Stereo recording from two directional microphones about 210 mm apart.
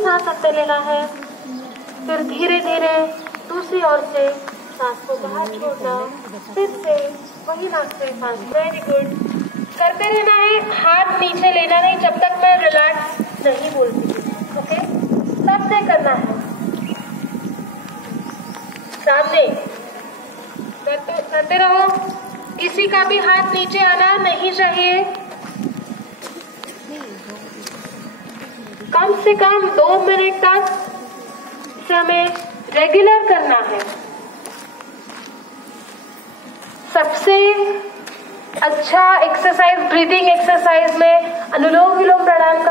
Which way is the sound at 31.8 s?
35° left (ahead or behind).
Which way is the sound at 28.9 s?
30° left (ahead or behind).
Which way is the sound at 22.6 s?
50° left (ahead or behind).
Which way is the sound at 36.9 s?
15° left (ahead or behind).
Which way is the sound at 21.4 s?
50° left (ahead or behind).